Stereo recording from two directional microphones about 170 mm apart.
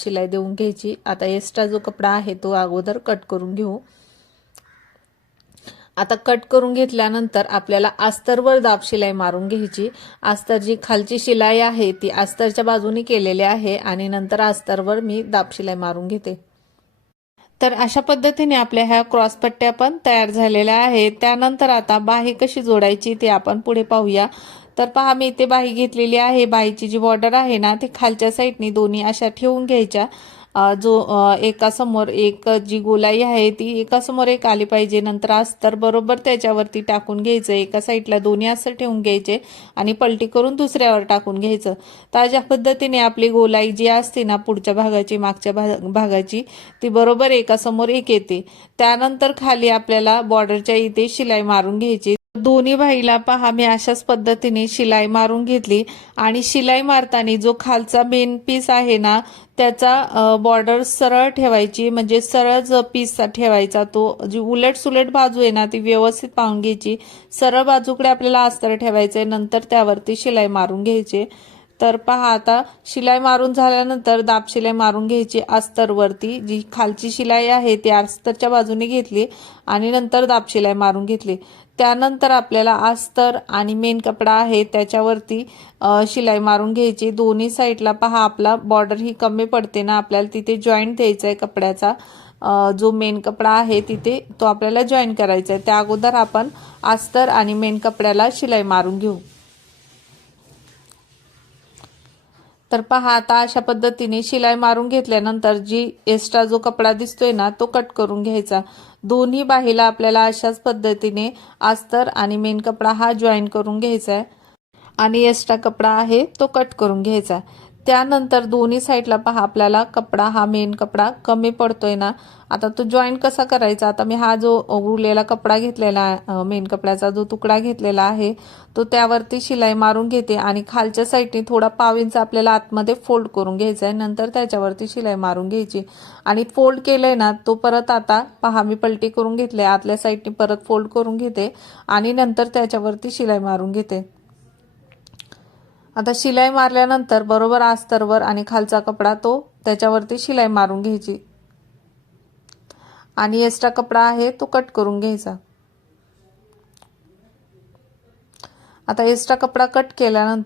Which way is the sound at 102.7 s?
30° left (ahead or behind).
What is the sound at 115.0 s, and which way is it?
A woman's voice, 40° left (ahead or behind).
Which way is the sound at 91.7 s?
30° left (ahead or behind).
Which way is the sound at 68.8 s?
30° left (ahead or behind).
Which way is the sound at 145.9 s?
25° left (ahead or behind).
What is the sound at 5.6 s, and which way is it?
A woman's voice, 30° left (ahead or behind).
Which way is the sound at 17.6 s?
40° left (ahead or behind).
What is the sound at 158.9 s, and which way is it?
A woman's voice, 25° left (ahead or behind).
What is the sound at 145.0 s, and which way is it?
Chewing, 20° left (ahead or behind).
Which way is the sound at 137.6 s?
25° left (ahead or behind).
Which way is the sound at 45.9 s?
40° left (ahead or behind).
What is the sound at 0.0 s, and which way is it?
A woman's voice, 30° left (ahead or behind).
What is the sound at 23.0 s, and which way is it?
Speech, 35° left (ahead or behind).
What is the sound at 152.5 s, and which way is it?
A woman's voice, 25° left (ahead or behind).